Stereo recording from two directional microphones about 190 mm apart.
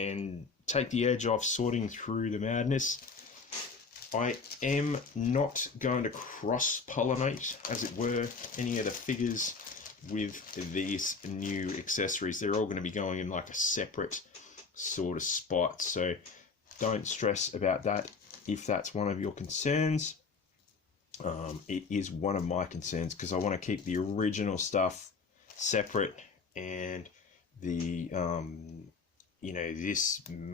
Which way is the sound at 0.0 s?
35° left (ahead or behind).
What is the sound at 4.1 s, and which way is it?
Speech, 45° left (ahead or behind).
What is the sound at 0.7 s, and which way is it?
Speech, 35° left (ahead or behind).